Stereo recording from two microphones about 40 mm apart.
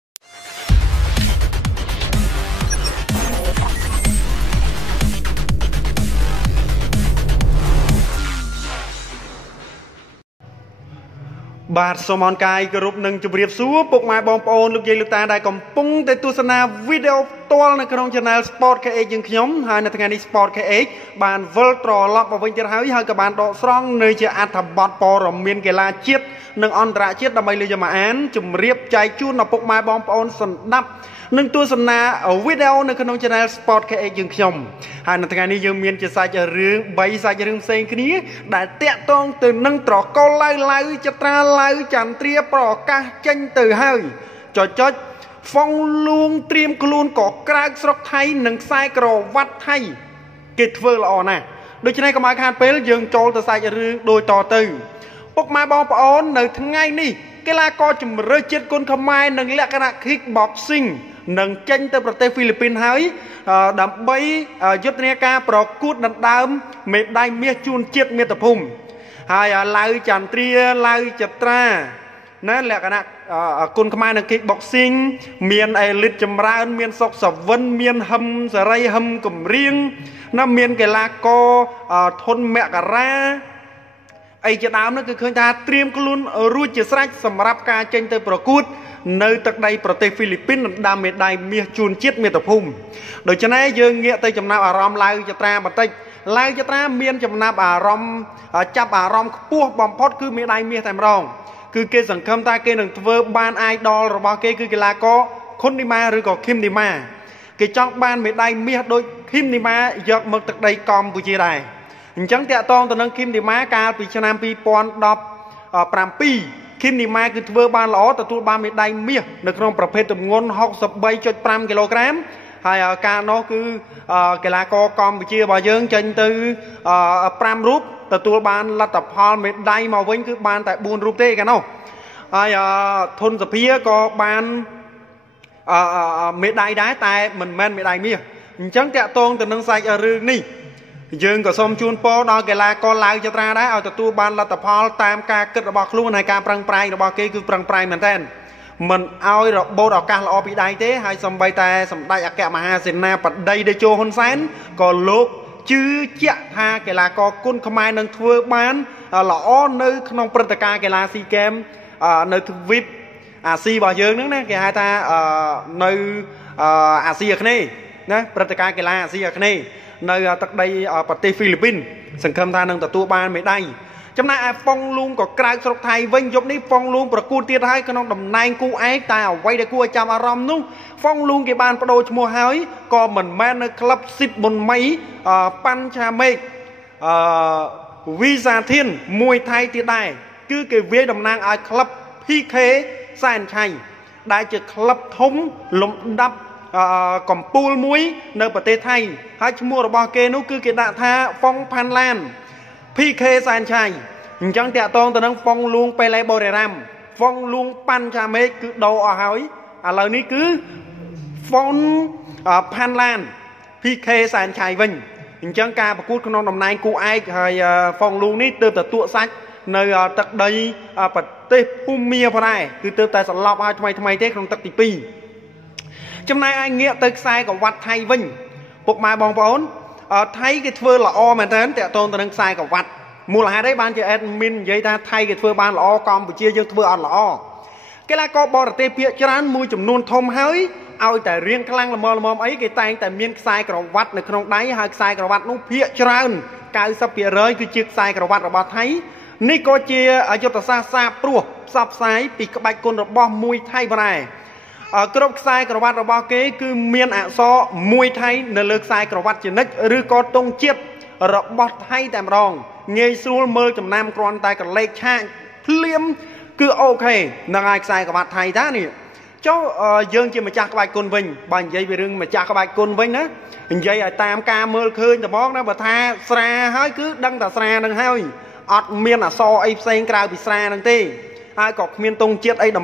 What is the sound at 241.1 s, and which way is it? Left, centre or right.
A man's voice, left.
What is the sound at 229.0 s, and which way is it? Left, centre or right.
A man's voice, left.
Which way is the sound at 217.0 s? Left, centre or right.
Centre.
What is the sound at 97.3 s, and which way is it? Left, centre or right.
A man's voice, centre.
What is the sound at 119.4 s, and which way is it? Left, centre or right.
Speech, left.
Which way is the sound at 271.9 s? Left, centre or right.
Left.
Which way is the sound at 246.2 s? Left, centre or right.
Left.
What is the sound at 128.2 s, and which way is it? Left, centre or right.
Speech, left.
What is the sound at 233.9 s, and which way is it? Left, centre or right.
A man's voice, left.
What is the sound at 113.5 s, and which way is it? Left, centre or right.
A woman's voice, centre.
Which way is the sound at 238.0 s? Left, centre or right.
Left.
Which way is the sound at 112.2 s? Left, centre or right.
Left.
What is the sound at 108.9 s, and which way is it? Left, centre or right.
A man's voice, left.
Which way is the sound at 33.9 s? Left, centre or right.
Right.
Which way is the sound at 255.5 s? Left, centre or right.
Left.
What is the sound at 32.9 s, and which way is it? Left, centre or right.
A man's voice, centre.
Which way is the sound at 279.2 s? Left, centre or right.
Left.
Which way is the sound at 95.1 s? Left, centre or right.
Left.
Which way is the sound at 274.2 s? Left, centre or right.
Left.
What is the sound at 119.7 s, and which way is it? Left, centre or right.
A man's voice, centre.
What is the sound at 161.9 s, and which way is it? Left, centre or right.
A man's voice, left.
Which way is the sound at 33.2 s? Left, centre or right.
Centre.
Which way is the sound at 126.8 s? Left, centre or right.
Centre.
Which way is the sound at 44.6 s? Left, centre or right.
Centre.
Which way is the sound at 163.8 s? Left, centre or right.
Left.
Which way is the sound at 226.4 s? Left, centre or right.
Left.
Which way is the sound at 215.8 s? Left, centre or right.
Centre.